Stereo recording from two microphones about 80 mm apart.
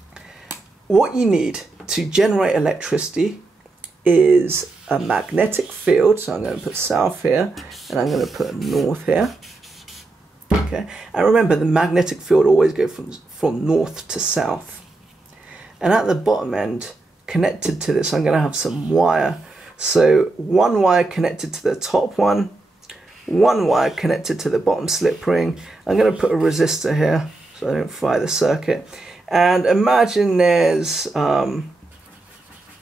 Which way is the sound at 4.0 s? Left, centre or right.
Right.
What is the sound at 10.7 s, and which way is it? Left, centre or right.
Speech, centre.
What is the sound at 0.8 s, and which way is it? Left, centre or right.
Speech, centre.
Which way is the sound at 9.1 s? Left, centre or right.
Centre.